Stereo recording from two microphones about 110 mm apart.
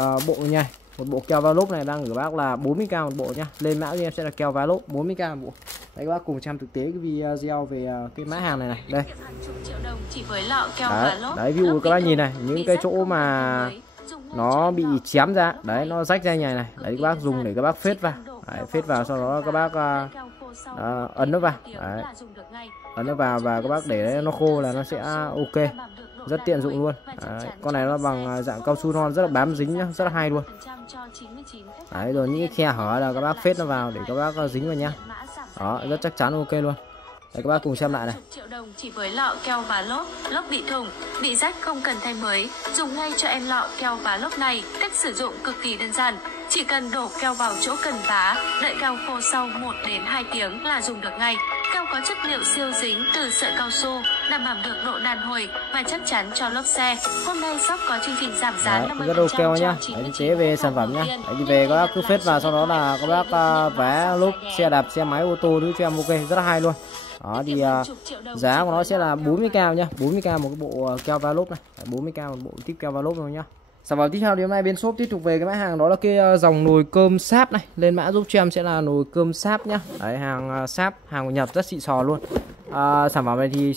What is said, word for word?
à, bộ nha. Một bộ keo va lốp này đang gửi bác là bốn mươi k một bộ nhá. Lên mã cho em sẽ là keo va lốp bốn mươi k một bộ. Đấy các bác cùng xem thực tế cái video về cái mã hàng này này. Đây. Đấy, đấy ví dụ các bác nhìn này, những cái chỗ mà nó bị chém ra, đấy nó rách ra nhnày này. Đấy các bác dùng để các bác phết vào. Đấy, phết vào sau đó các bác uh, uh, ấn nó vào. Đấy. Ấn nó vào và các bác để đấy nó khô là nó sẽ ok. Rất tiện dụng luôn. Đấy, con này nó bằng dạng cao su non rất là bám dính nhá, rất là hay luôn. Đấy, rồi những khe hở là các bác phết nó vào để các bác dính vào nhá. Đó, rất chắc chắn ok luôn. Đấy, các bác cùng xem lại này. Triệu đồng chỉ với lọ keo và lốp, lốp bị thủng, bị rách không cần thay mới, dùng ngay cho em lọ keo và lốp này. Cách sử dụng cực kỳ đơn giản, chỉ cần đổ keo vào chỗ cần vá, đợi keo khô sau một đến hai tiếng là dùng được ngay. Keo có chất liệu siêu dính từ sợi cao su, đảm bảo được độ đàn hồi và chắc chắn cho lốp xe. Hôm nay shop có chương trình giảm giá năm mươi phần trăm rất ok nhá. Đấy, chế về sản phẩm nhá. Đấy, đi về các bác cứ phết vào sau đó là các bác uh, vá lốp xe đạp, xe máy, ô tô thứ cho em ok, rất là hay luôn. Đó thì uh, giá của nó sẽ là bốn mươi k nhá, bốn mươi k một cái bộ uh, keo va lốp này, Đấy, bốn mươi k một bộ tiếp keo va lốp rồi nhá. Sản phẩm tiếp theo thì hôm nay bên shop tiếp tục về cái mã hàng đó là cái uh, dòng nồi cơm sáp này. Lên mã giúp cho em sẽ là nồi cơm sáp nhá. Đấy, hàng uh, sáp, hàng của Nhật rất xịn sò luôn. Uh, sản phẩm này thì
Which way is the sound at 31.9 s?
25° left (ahead or behind).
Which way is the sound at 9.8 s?
50° left (ahead or behind).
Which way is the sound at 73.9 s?
15° right (ahead or behind).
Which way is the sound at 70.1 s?
65° left (ahead or behind).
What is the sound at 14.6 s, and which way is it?
Speech, 30° left (ahead or behind).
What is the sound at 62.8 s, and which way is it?
Speech, 45° left (ahead or behind).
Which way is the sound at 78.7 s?
50° right (ahead or behind).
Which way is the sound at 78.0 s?
90° right.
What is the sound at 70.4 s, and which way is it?
Speech, 25° left (ahead or behind).